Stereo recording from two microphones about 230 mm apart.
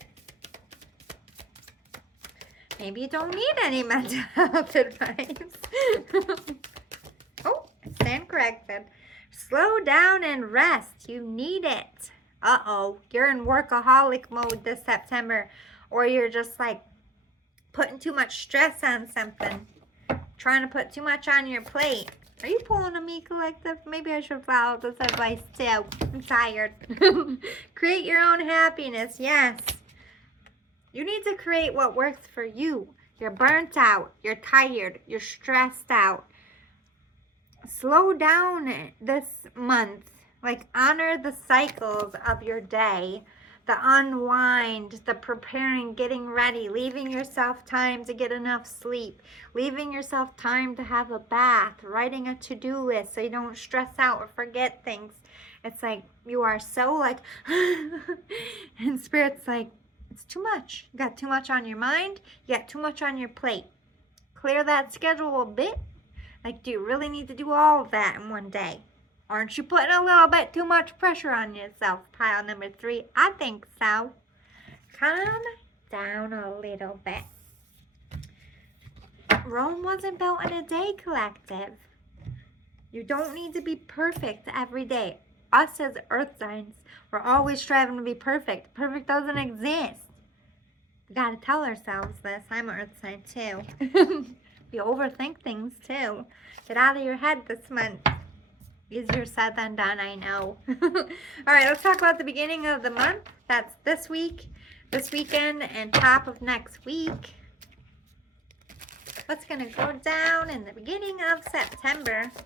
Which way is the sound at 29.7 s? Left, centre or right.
Right.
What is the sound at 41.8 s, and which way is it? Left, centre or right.
Speech, left.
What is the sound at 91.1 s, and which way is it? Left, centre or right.
A woman's voice, centre.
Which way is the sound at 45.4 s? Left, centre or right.
Left.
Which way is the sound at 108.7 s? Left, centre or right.
Right.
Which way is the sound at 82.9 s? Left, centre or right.
Centre.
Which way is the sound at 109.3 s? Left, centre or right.
Centre.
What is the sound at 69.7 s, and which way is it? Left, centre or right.
Speech, left.